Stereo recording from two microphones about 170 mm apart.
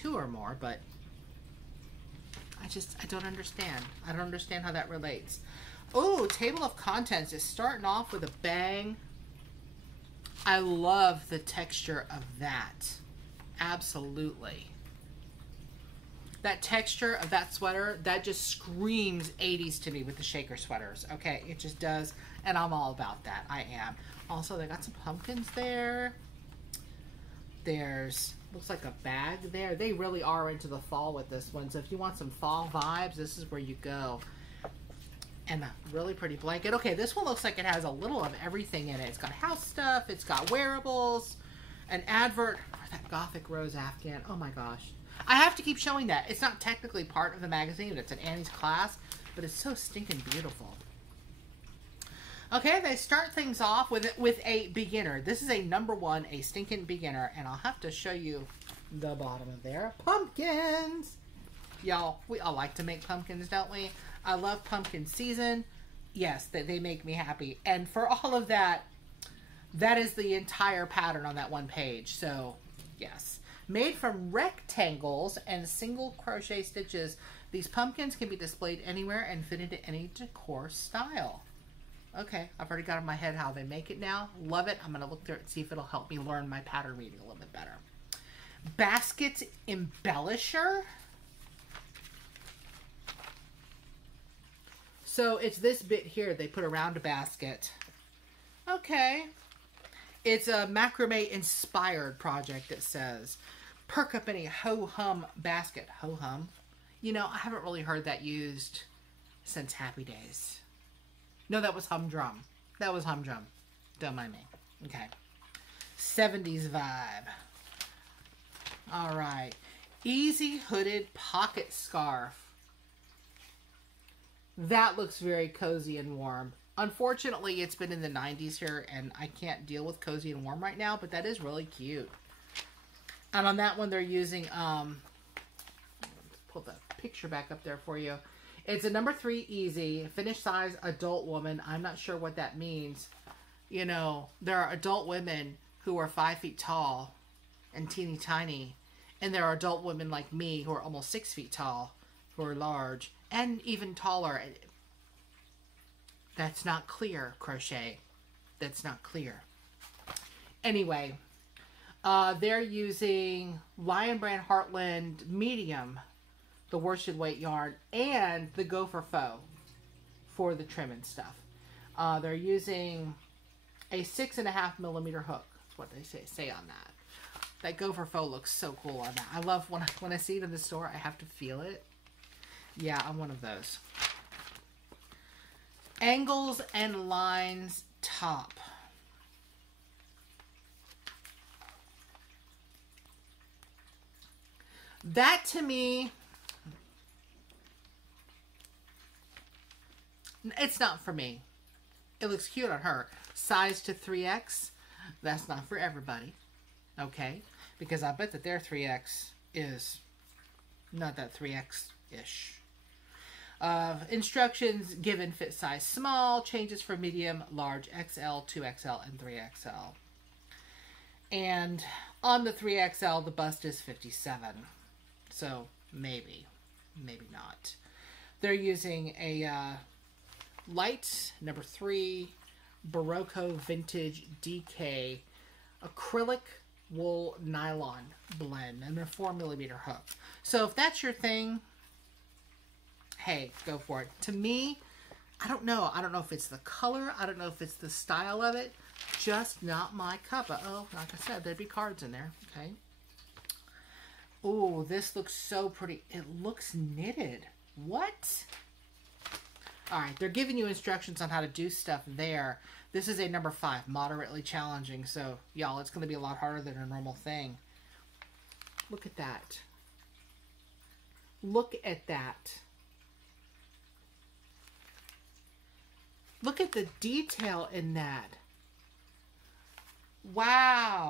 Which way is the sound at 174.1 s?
10° right (ahead or behind).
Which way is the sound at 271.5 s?
10° left (ahead or behind).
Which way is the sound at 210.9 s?
5° right (ahead or behind).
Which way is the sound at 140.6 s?
10° right (ahead or behind).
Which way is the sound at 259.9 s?
Centre (ahead or behind).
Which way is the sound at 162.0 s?
Centre (ahead or behind).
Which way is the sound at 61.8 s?
5° right (ahead or behind).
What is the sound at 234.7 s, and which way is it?
Speech, 5° left (ahead or behind).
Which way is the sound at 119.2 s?
10° right (ahead or behind).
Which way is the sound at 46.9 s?
5° right (ahead or behind).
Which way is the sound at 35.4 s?
Centre (ahead or behind).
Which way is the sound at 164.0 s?
Centre (ahead or behind).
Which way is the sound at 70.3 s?
5° right (ahead or behind).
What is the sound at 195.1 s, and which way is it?
A woman's voice, centre (ahead or behind).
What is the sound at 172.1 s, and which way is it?
Speech, 10° right (ahead or behind).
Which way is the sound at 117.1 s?
5° right (ahead or behind).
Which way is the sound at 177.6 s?
5° right (ahead or behind).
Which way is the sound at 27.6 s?
Centre (ahead or behind).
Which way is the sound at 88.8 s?
5° right (ahead or behind).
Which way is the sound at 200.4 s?
5° right (ahead or behind).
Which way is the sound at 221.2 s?
5° right (ahead or behind).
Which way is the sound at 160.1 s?
Centre (ahead or behind).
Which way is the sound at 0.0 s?
5° right (ahead or behind).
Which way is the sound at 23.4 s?
Centre (ahead or behind).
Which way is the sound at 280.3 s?
5° right (ahead or behind).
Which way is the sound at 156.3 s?
5° right (ahead or behind).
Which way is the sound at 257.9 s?
10° right (ahead or behind).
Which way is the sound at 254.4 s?
10° right (ahead or behind).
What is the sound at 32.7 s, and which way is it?
Speech, centre (ahead or behind).